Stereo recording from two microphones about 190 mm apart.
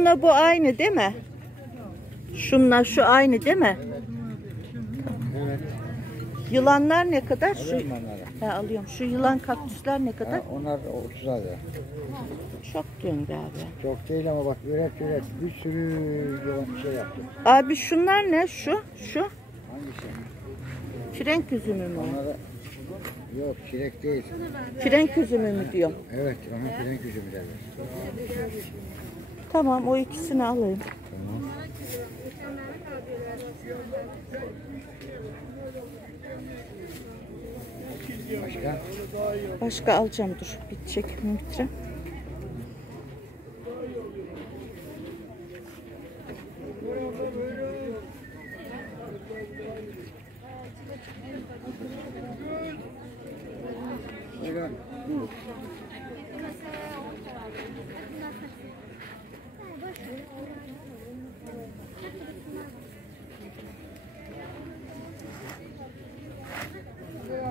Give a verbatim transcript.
Şununla bu aynı değil mi? Şunlar şu aynı değil mi? Evet. Yılanlar ne kadar? Şu, he, alıyorum. Şu yılan kaktüsler ne kadar? Ha, onlar otuz lira. Çok diyorsun be abi. Çok değil ama bak üret üret bir sürü yılan şey yaptım. Abi şunlar ne? Şu, şu. Hangisi? Frenk üzümü mü? Onları... Yok, çilek değil. Frenk üzümü mü diyorum? Evet, ona frenk üzümü derler. Tamam, o ikisini alayım. Tamam. Başka? Başka alacağım, dur. Bitecek metre.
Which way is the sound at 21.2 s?
5° left (ahead or behind).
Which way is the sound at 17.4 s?
10° left (ahead or behind).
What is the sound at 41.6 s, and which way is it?
A woman's voice, 10° left (ahead or behind).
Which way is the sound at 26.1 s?
55° left (ahead or behind).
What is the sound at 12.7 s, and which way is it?
Speech, 5° left (ahead or behind).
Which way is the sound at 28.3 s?
50° right (ahead or behind).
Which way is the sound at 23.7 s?
55° left (ahead or behind).